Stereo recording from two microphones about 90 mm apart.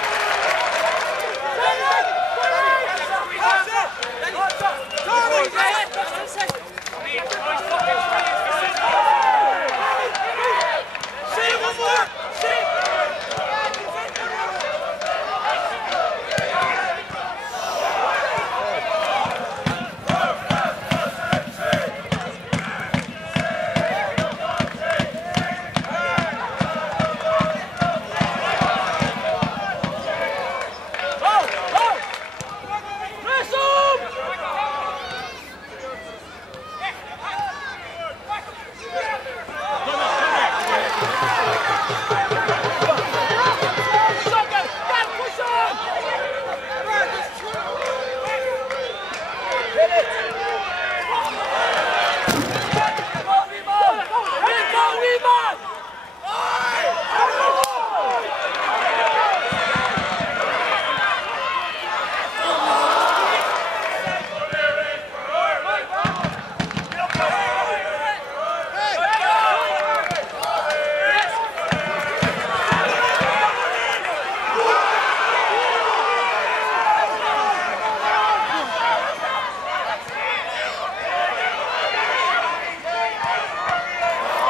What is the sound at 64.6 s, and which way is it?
Chant, 10° right (ahead or behind).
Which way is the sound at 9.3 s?
5° right (ahead or behind).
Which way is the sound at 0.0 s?
5° left (ahead or behind).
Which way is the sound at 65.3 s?
10° right (ahead or behind).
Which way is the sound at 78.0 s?
5° left (ahead or behind).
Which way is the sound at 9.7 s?
Centre (ahead or behind).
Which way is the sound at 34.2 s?
Centre (ahead or behind).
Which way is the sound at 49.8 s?
15° right (ahead or behind).